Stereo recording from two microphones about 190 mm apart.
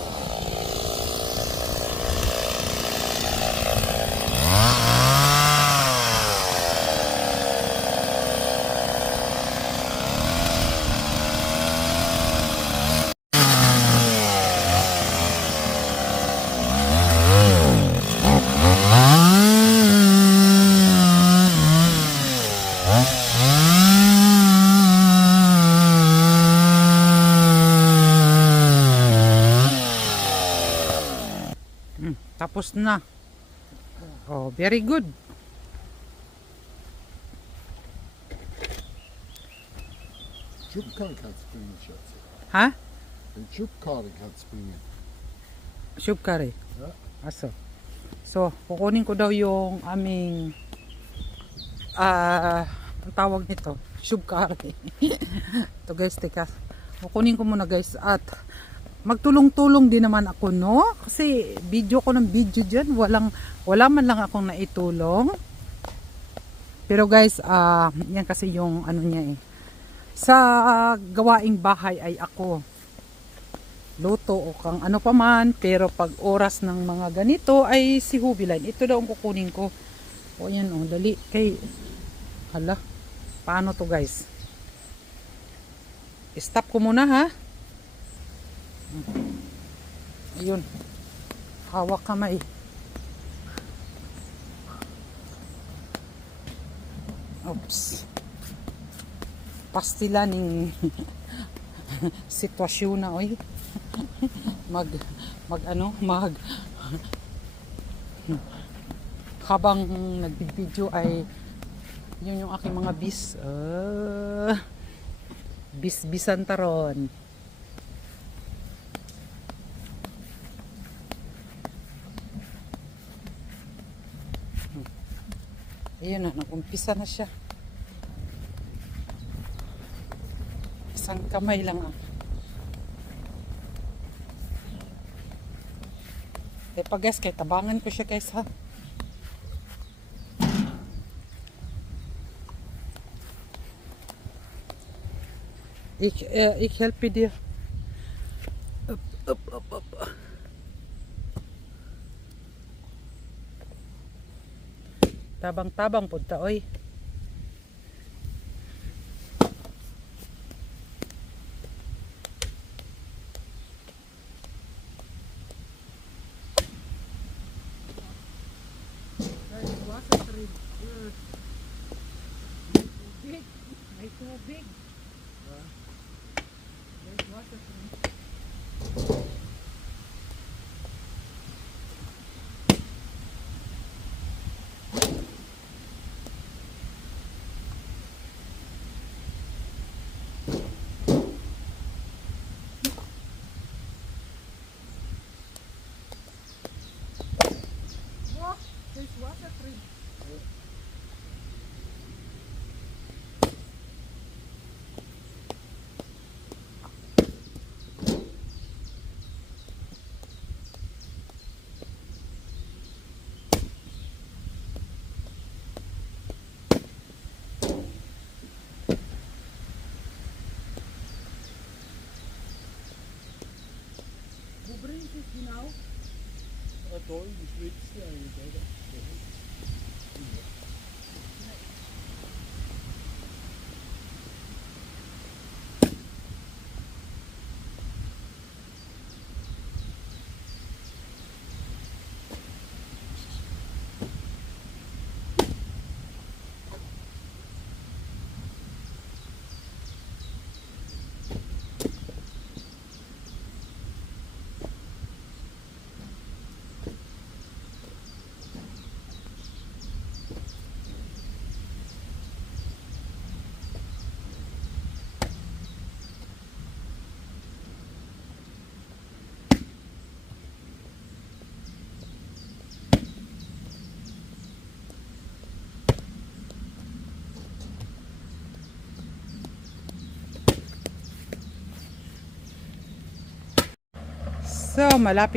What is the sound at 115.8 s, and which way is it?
Speech, 5° left (ahead or behind).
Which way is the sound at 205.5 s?
5° right (ahead or behind).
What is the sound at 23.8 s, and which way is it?
Wood, centre (ahead or behind).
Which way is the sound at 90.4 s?
20° left (ahead or behind).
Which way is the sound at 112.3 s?
25° left (ahead or behind).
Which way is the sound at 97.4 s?
15° left (ahead or behind).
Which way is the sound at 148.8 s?
5° left (ahead or behind).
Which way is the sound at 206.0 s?
5° left (ahead or behind).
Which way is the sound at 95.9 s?
10° left (ahead or behind).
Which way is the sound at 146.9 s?
10° right (ahead or behind).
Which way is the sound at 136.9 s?
25° left (ahead or behind).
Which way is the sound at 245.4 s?
5° left (ahead or behind).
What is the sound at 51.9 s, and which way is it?
Speech, centre (ahead or behind).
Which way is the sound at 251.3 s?
20° right (ahead or behind).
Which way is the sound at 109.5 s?
25° left (ahead or behind).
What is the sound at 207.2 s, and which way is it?
Chop, centre (ahead or behind).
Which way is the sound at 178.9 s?
20° left (ahead or behind).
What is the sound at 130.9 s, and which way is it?
A woman's voice, 20° left (ahead or behind).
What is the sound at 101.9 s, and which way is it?
Speech, 25° left (ahead or behind).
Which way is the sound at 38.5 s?
75° left (ahead or behind).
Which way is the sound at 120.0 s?
5° left (ahead or behind).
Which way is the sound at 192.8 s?
Centre (ahead or behind).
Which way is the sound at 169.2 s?
20° left (ahead or behind).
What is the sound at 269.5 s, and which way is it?
Chop, centre (ahead or behind).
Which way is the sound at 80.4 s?
20° right (ahead or behind).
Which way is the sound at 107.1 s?
5° left (ahead or behind).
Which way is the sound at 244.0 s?
20° right (ahead or behind).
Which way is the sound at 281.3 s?
65° right (ahead or behind).